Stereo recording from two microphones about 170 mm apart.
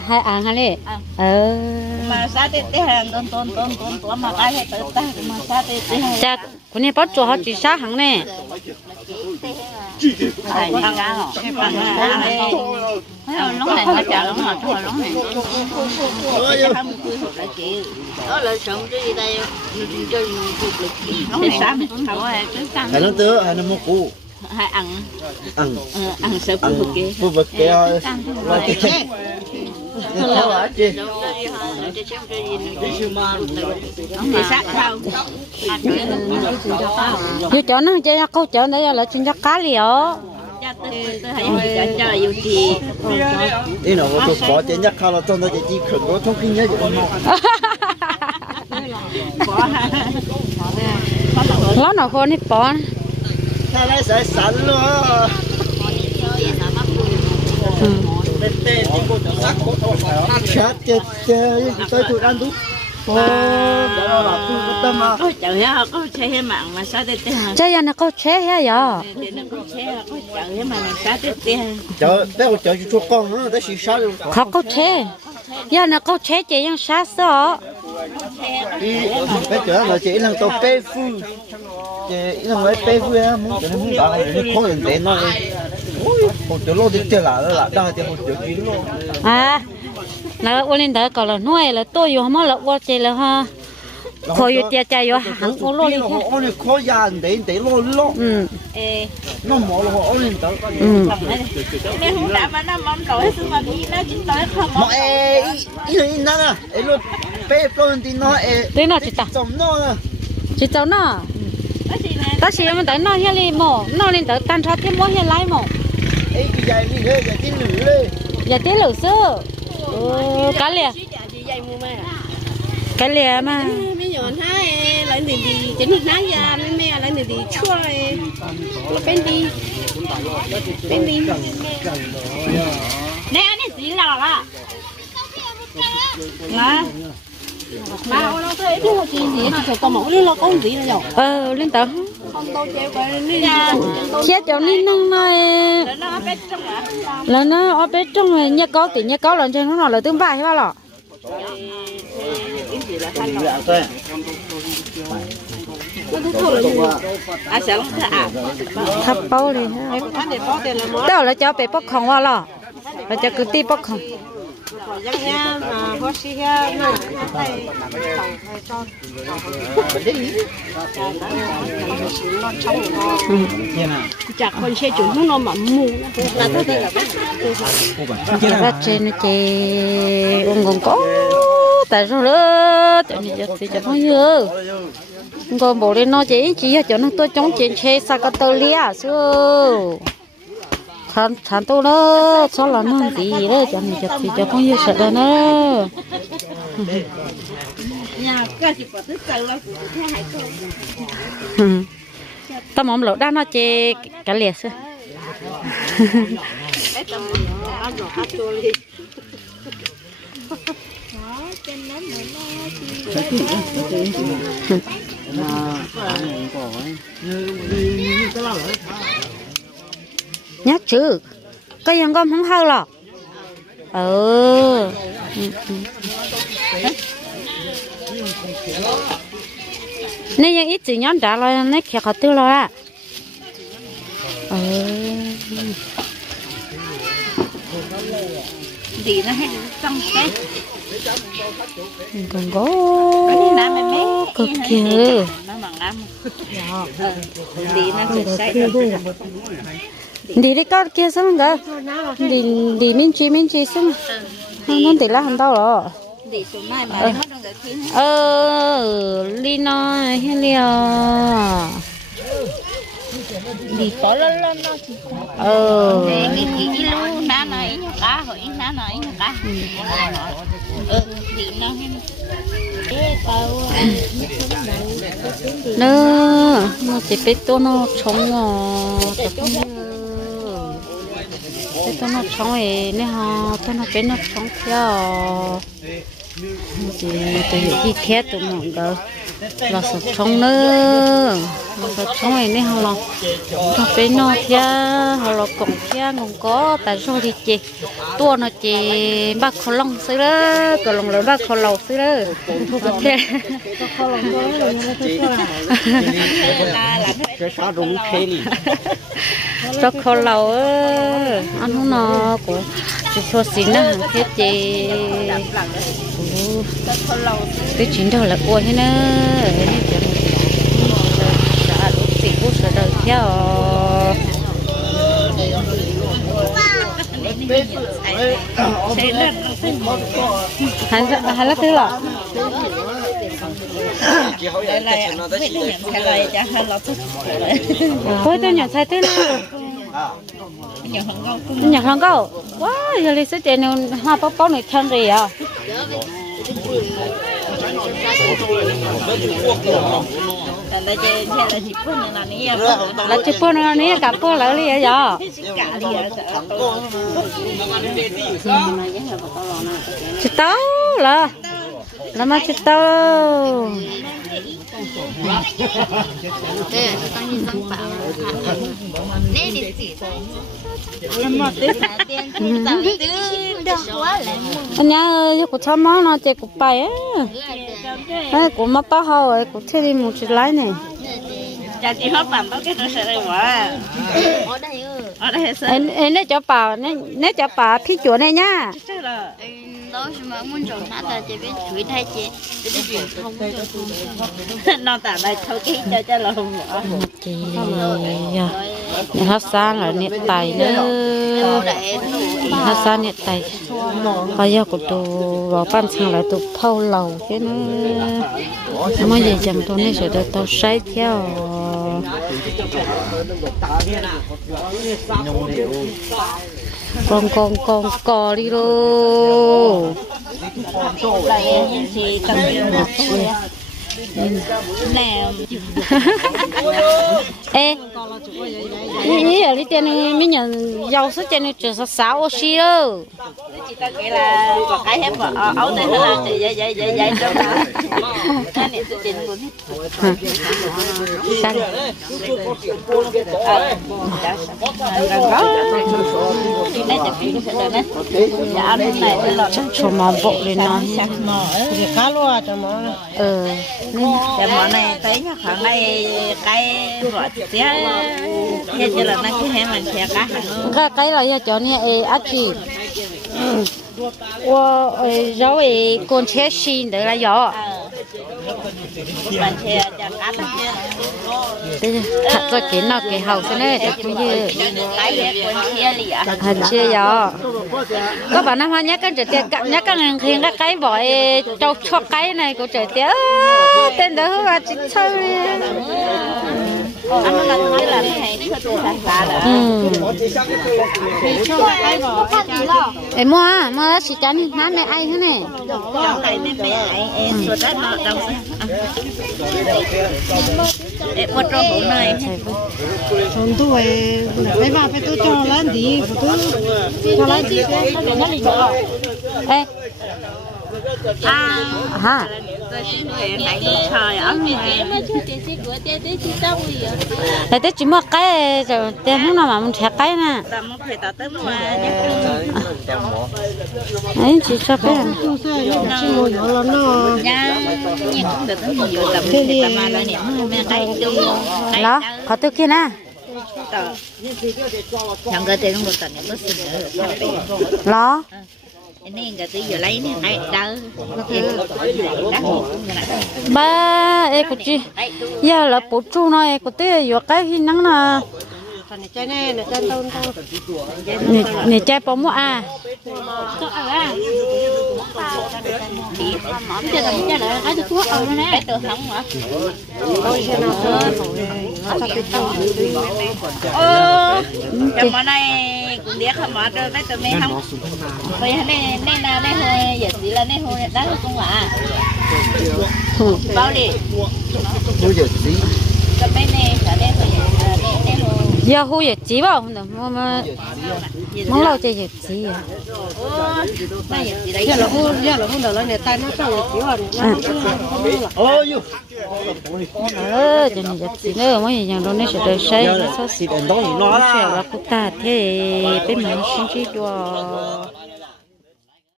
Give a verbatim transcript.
hai ăn hay lệ ờ mà sao thì thế hàng tôn tôn tôn tôn tôn mà cái hệ tới ta mà sao thì thế cha con này bắt cho họ chỉ sát hàng này này hàng cá hả cái phần này lóng này nó chả lóng nào thôi lóng này đó là sống cái gì đây chơi lóng này sáng hay nó tớ hay nó mua cũ hay ăn ăn ăn sợ bự bự kia bự bự kia rồi theo hả chị? Yêu chó nó chơi câu chó đấy là chuyên gia cá liều. Đi nào tôi bỏ chơi nhắc khao là tôi nói chỉ khẩn có thông tin nhé chị con nó nào con đi bỏ. Sao lại sẽ sẵn luôn? Chết chết chết tới tụi ăn đúng ô đó là tôi có tâm à có chợ hết có xe hết mạng mà sao tết tết chơi nó có xe hết giờ có xe có chợ hết mà sao tết tết chợ tết chợ cho con nữa tết xí sao không có xe giờ nó có xe chỉ yang sát sợ bây giờ là chỉ là tôi bê phu chỉ là mấy bê phu á muốn muốn muốn bảo là khó nhận tiền nó một chỗ lô thì chơi là là đang thì một chỗ gì lô à là ô lên đó còn là nuôi là tôi vô mà là ô chơi là ha khôi vô chơi chơi vô hàng ô lô đi ô lên khó ra để để lô lô ừ nó mỏ là ô lên đó ừ nên không đã mà nó mắm đổi xong mà đi nó chỉ đổi không mà ê ý là in đó nè ê lô bé lô thì nó ê thế nào chị ta chồng nó nè chị chồng nó ta chỉ mà tới nó hết đi mỏ nó lên tới tan thoát thêm mỗi hết lái mỏ ấy cái dài đi nữa dài tí lử lên dài tí lử sữa ô cá lìa cái lìa mà bây giờ hai lại thì đi chính được nãy giờ nên mẹ lại thì đi chua này bên đi bên đi đây anh ấy gì là là là mà nó thấy cái gì gì mà phải có mẫu lên lo con gì rồi ờ lên tớ chết cho nên nó là nó ở bên trong nhà có thì nhà có lần cho nó là tương bài hay bao lọ thập bao đi đó là cho bé bóc không bao lọ เราจะกึศตีปอกของยังเงี้ยพอสิเงี้ยนั่งใส่ใส่ใส่จอนจากคนเชี่ยวจุดมุ่งนอนหมั่นมุ่งนะรัดเจนเจองงก็แต่rồi đó cho nên giờ thì cho nó nhớ còn bộ lên nó chỉ chỉ cho nó tôi chống chuyện chơi sao có tôi lia xưa thằng thằng tôi đó sao là nó gì đó cho nên giờ thì cho nó nhớ sợ đó nữa tao mong lẩu đá nó chơi cả liệt xưa nhắc chứ cái dòng con không hao lọ ừ nên những ít chữ nhón trả lời nó khẽ khó tư lo á ừ gì nó hay trong cái còn có cực kỳ đi đi con kia xong rồi đi đi minh chi minh chi xong nó tỷ là hàng đâu rồi ờ lino hay liò đi có lên lên nó chỉ ờ đi đi luôn ná này cá hỏi ná này cá ờ đi nó nó nó chỉ biết tôi nó sống rồi biết tôi nó sống ấy nè ha tôi nó biết nó sống theo thì tôi hiểu chi tiết tụi mọi người là sống sống nữa là sống ấy nè ha lo nó biết nó theo họ là cộng theo không có tại sao thì chị tua nó chỉ bác khâu lông xí đó còn lông lớn bác khâu lầu xí đó ok cho khâu lầu ăn không nó của chỉ thua xí nữa hàng thiết chế tôi chuyển đầu là ua thế nữa nên chỉ sợ lúc xí bút sợ đầu theo hắn hắn là thứ lọ tôi tôi nhận sai thế nào nhà hàng câu wow giờ lấy số tiền này hoa bó bó này thân gì à là chụp phone là này cả phone lại đi à chụp tao là là mà chụp tao anh nhớ cho cô chăm món nó chơi cô bay á, cái cô mất tao rồi cô chơi đi một chút lái này. Cha chị hết bàn tao cái nó sẽ đây quá. Ở đây ư? Ở đây sao? Em nếu cho bà, nếu nếu cho bà phi chuột này nhá. Đó mà muốn trồng nát là chỉ biết chửi thay chị, chỉ biết truyền thông cho nó tạm lại thôi cái cho cho là không bỏ. Chị, nhà hát san là nhiệt tài nữa, hát san nhiệt tài. Bây giờ của tụ vào ban sáng lại tụ thâu lầu cái nữa, mà giờ chẳng tụ này sẽ được tàu say theo. Con con con cò đi rồi. Ê, ý ở đây trên mấy nhà giàu số trên chuyển sáu sáu ô xí đâu. Chị ta kể là có cái hết vợ ấu đây là chị dạy dạy dạy dạy cho mà. Cái này tôi chuyện muốn hết. Sang. Cho mò bộ lên nó. Thì cá luôn cho mò. Ừ. Cái món này thấy nhá khoảng này cái vỏ xé như thế là nó cái hè mình xé cá cái cái là giờ cho này ác chi wow rồi con chế xin đấy là gió mình xé cho cá đấy thật ra cái nào cái hậu thế này để như hành chia gió các bạn nam hoa nhắc cái trời tiệt nhắc cái ngành khiên cái cái vỏ trâu cho cái này của trời tiệt tên đó là chính xác anh nó là cái là này cái thứ sản phẩm đó em mua mua chỉ chắn nát này ai thế này trong cái này mẹ ai suốt đất nó đâu em một trong bốn này trong tuổi phải vào phải tôi cho lên gì tôi cho lên gì nó để nó lịch rồi ê à ha để tới chỉ mua cái rồi tiền không nào mà mình xẻ cái nè ấy chỉ cho cái đó có từ kia nè chẳng có tiền không được tận nó xin đó nên cái tí giờ lấy này hay đỡ ba em cũng chỉ giờ là bổ chu này có tí giờ cái khi nắng là này trái bông mua à cái món này cũng điếc không món rồi, bây giờ mình không, bây giờ này này là này hồi giờ gì là này hồi đã được không ạ? Bao đi. Hồi giờ gì? Cái bên này là này hồi này này hồi. Giờ hồi giờ gì bao? Mà mà món lâu chơi giờ gì à? Giờ là hồi giờ là hồi đầu là này tay nó sao giờ gì à? Ôi yêu. Ờ, cho nên giờ gì nữa mấy nhà đó nó sẽ được xây, nó sẽ xịt đổ nó là cũng ta thế bên mình xin chỉ cho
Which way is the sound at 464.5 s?
35° left (ahead or behind).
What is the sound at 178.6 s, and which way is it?
Speech, 20° left (ahead or behind).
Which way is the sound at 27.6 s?
60° right (ahead or behind).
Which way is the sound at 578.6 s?
10° left (ahead or behind).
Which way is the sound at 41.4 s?
25° left (ahead or behind).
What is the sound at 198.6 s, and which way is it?
Speech, 40° right (ahead or behind).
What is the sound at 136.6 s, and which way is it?
Speech, 15° right (ahead or behind).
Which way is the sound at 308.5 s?
5° right (ahead or behind).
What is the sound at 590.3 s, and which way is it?
Speech, 5° left (ahead or behind).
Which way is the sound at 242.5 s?
5° left (ahead or behind).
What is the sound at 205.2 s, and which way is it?
Snake, 15° left (ahead or behind).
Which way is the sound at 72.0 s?
55° right (ahead or behind).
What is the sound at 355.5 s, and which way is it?
Speech, 40° left (ahead or behind).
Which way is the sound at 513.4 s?
35° left (ahead or behind).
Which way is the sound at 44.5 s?
65° right (ahead or behind).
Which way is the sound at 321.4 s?
Centre (ahead or behind).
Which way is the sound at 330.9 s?
Centre (ahead or behind).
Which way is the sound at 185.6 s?
10° left (ahead or behind).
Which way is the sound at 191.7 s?
15° left (ahead or behind).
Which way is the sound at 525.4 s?
30° left (ahead or behind).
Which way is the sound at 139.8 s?
35° right (ahead or behind).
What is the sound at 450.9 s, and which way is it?
Speech, 35° right (ahead or behind).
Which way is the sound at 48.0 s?
5° left (ahead or behind).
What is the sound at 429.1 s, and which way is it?
Speech, 40° left (ahead or behind).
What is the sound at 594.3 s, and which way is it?
Speech, 10° left (ahead or behind).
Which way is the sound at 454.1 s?
20° right (ahead or behind).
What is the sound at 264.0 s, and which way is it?
Speech, 55° right (ahead or behind).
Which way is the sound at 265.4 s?
5° left (ahead or behind).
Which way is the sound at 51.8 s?
25° left (ahead or behind).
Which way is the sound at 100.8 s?
15° left (ahead or behind).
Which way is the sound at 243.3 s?
10° right (ahead or behind).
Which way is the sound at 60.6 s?
70° right (ahead or behind).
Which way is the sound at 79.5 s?
45° right (ahead or behind).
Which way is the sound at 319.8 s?
55° left (ahead or behind).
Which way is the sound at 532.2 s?
10° left (ahead or behind).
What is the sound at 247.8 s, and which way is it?
Speech, 40° right (ahead or behind).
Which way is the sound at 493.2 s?
15° left (ahead or behind).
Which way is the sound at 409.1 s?
Centre (ahead or behind).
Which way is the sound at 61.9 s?
55° right (ahead or behind).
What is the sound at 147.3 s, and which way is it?
Speech, 30° left (ahead or behind).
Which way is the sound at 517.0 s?
Centre (ahead or behind).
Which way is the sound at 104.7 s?
50° right (ahead or behind).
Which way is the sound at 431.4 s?
10° left (ahead or behind).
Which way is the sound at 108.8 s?
10° right (ahead or behind).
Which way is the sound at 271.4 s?
40° left (ahead or behind).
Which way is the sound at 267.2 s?
20° left (ahead or behind).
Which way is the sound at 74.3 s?
15° left (ahead or behind).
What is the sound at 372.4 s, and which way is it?
Speech, 20° left (ahead or behind).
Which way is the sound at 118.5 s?
25° left (ahead or behind).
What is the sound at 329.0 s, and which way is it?
Speech, 50° left (ahead or behind).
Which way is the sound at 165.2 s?
15° left (ahead or behind).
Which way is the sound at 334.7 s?
50° left (ahead or behind).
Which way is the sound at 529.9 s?
20° right (ahead or behind).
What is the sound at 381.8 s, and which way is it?
Speech, 5° left (ahead or behind).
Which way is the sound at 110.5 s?
30° left (ahead or behind).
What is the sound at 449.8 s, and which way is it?
Speech, 5° left (ahead or behind).